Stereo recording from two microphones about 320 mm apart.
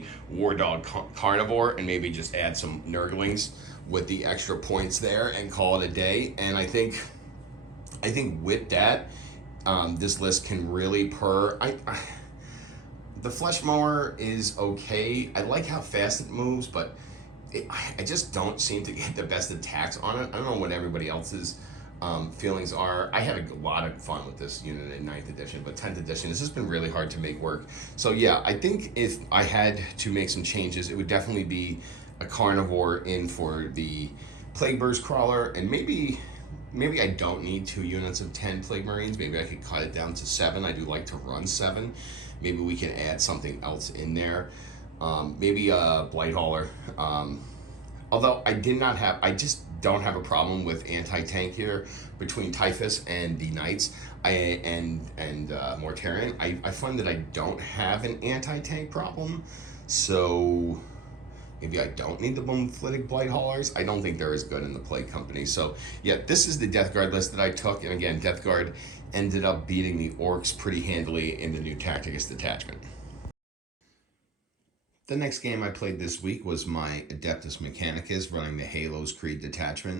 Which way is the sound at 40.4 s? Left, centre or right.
Centre.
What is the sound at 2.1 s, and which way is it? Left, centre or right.
Speech, centre.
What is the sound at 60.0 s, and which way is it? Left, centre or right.
Speech, centre.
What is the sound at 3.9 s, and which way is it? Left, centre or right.
Speech, centre.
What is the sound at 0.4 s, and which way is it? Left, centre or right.
Speech, left.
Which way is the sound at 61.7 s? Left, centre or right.
Centre.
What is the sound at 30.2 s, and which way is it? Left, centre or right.
Speech, centre.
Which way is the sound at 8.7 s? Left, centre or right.
Centre.